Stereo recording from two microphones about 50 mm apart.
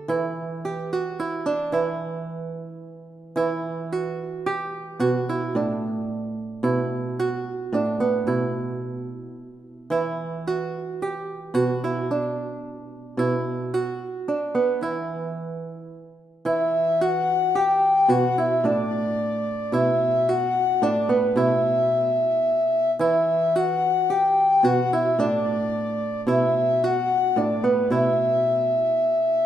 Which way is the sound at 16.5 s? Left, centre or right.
Centre.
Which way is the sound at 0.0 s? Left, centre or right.
Centre.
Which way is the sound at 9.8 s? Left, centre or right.
Centre.